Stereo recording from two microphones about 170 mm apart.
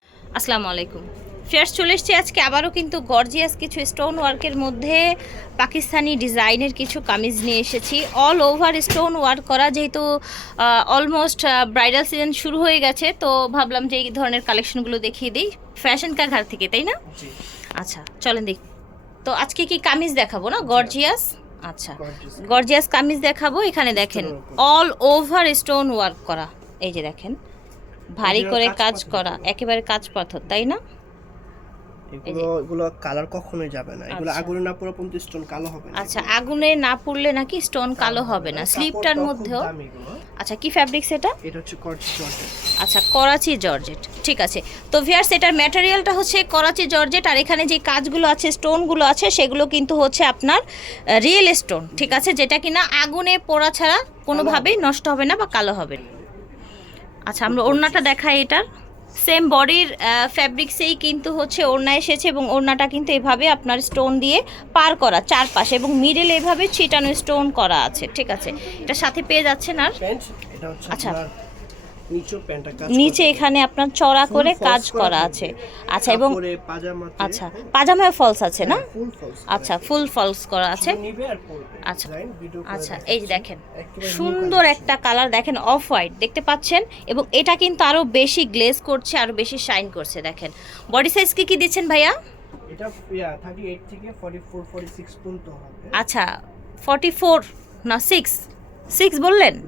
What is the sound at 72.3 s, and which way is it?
Speech, 35° right (ahead or behind).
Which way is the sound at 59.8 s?
5° right (ahead or behind).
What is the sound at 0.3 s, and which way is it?
Speech, centre (ahead or behind).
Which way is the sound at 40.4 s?
5° right (ahead or behind).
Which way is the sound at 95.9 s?
10° right (ahead or behind).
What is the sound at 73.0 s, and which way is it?
A woman's voice, 5° right (ahead or behind).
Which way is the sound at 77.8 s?
15° right (ahead or behind).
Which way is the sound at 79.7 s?
5° right (ahead or behind).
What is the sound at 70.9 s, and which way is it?
A woman's voice, centre (ahead or behind).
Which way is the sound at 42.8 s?
Centre (ahead or behind).